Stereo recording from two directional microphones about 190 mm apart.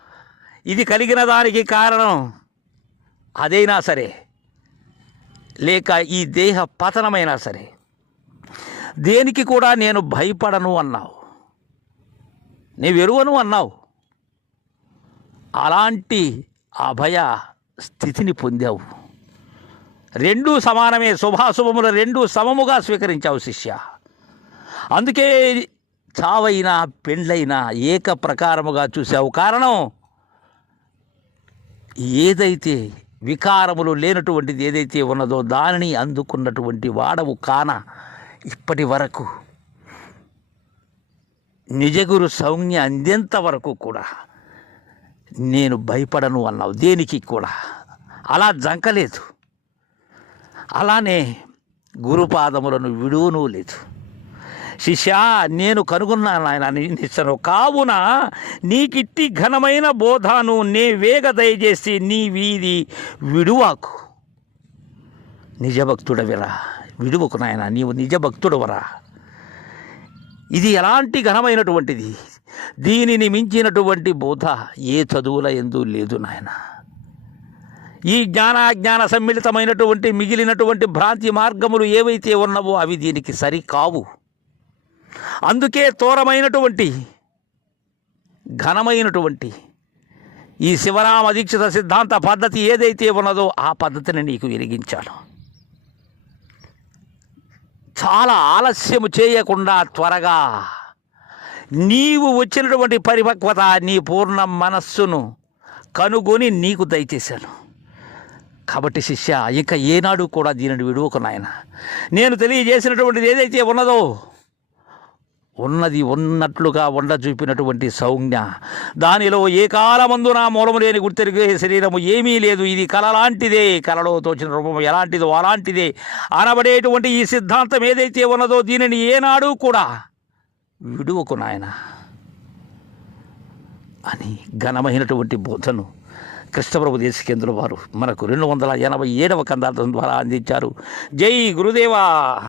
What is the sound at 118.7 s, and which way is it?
A man's voice, 35° left (ahead or behind).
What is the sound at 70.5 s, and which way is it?
Speech, 45° left (ahead or behind).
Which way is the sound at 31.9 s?
30° left (ahead or behind).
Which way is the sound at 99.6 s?
40° left (ahead or behind).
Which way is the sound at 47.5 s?
35° left (ahead or behind).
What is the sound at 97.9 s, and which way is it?
Speech, 50° left (ahead or behind).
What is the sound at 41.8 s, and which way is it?
Speech, 30° left (ahead or behind).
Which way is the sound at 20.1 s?
35° left (ahead or behind).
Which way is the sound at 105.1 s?
25° left (ahead or behind).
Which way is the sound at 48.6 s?
35° left (ahead or behind).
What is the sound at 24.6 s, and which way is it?
A man's voice, 35° left (ahead or behind).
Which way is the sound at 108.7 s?
40° left (ahead or behind).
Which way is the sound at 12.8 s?
40° left (ahead or behind).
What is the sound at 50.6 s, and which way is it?
Speech, 40° left (ahead or behind).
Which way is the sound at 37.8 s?
10° left (ahead or behind).